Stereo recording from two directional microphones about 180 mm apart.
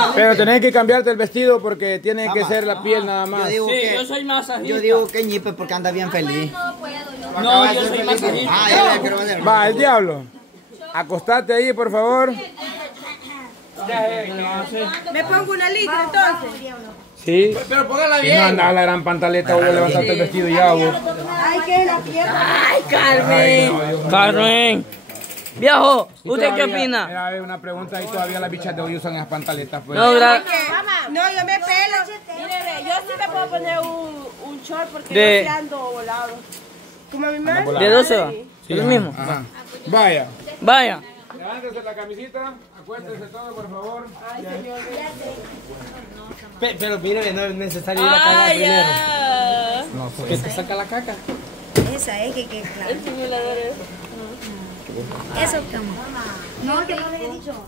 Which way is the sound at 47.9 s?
25° left (ahead or behind).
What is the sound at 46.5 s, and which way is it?
Speech, 30° left (ahead or behind).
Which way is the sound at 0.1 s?
20° left (ahead or behind).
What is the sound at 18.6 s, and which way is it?
Speech, 10° right (ahead or behind).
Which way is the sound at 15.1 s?
75° left (ahead or behind).